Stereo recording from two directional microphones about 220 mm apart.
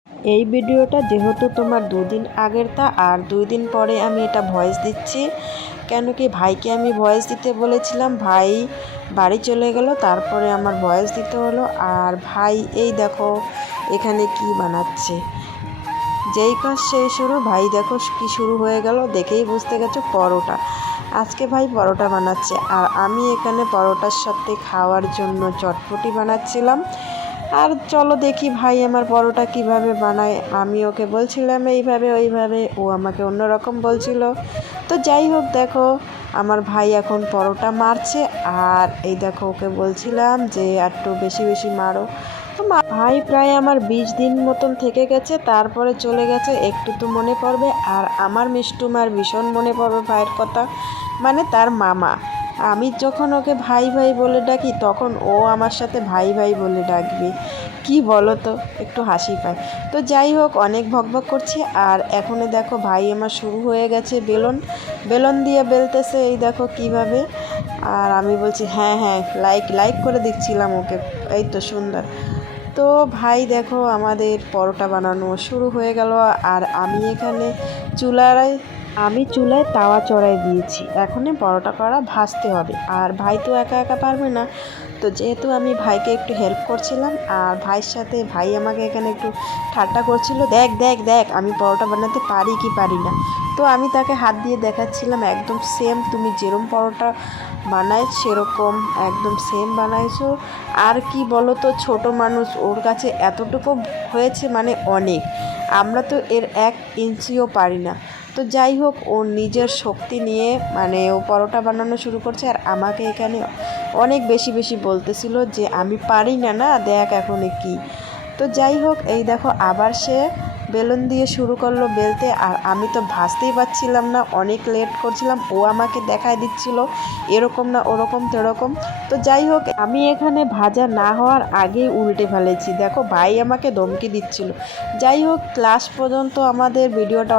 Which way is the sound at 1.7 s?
30° left (ahead or behind).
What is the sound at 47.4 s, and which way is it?
Speech, centre (ahead or behind).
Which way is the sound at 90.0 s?
Centre (ahead or behind).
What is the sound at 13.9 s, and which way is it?
Speech, 20° left (ahead or behind).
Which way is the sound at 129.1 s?
20° left (ahead or behind).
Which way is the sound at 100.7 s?
25° left (ahead or behind).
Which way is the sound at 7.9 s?
25° left (ahead or behind).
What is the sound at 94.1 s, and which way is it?
Speech, 25° left (ahead or behind).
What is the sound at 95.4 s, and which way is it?
Speech, centre (ahead or behind).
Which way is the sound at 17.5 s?
20° left (ahead or behind).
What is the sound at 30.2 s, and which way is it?
A woman's voice, 25° left (ahead or behind).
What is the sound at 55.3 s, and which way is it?
Speech, centre (ahead or behind).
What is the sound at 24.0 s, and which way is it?
A woman's voice, 20° left (ahead or behind).